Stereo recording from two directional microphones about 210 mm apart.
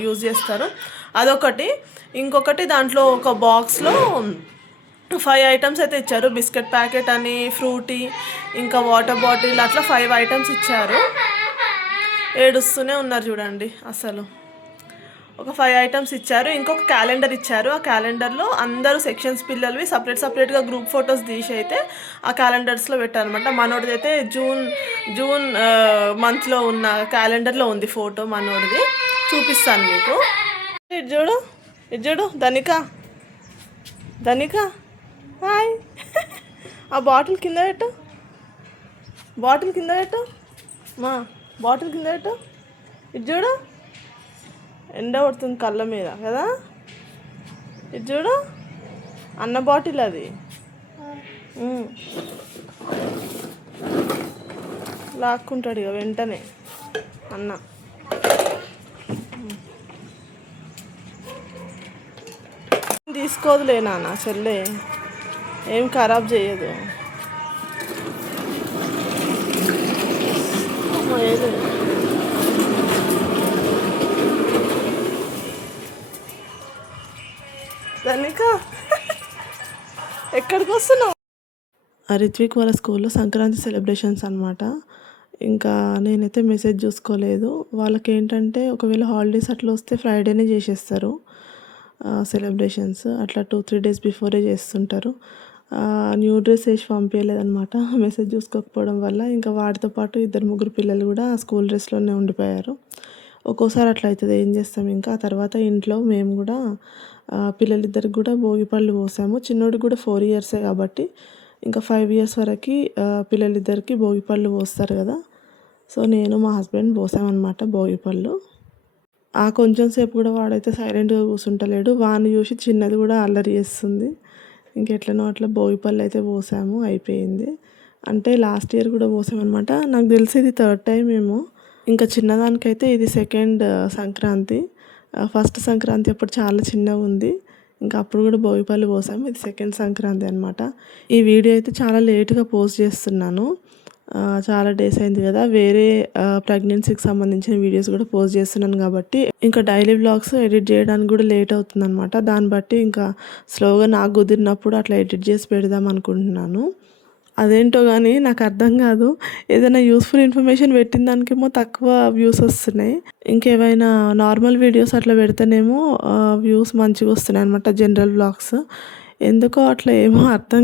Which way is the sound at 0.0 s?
5° right (ahead or behind).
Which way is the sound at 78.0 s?
15° left (ahead or behind).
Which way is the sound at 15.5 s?
5° right (ahead or behind).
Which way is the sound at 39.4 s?
15° left (ahead or behind).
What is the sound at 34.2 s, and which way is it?
A woman's voice, 5° left (ahead or behind).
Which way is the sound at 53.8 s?
20° left (ahead or behind).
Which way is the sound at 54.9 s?
10° left (ahead or behind).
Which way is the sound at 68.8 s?
30° right (ahead or behind).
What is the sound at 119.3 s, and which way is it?
A woman's voice, 40° left (ahead or behind).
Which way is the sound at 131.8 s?
45° left (ahead or behind).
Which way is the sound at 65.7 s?
5° left (ahead or behind).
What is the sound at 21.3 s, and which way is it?
A woman's voice, 5° right (ahead or behind).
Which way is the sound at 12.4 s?
5° right (ahead or behind).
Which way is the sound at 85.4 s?
40° left (ahead or behind).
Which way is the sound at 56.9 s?
5° left (ahead or behind).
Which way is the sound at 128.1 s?
35° left (ahead or behind).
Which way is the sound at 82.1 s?
40° left (ahead or behind).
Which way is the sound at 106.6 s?
30° left (ahead or behind).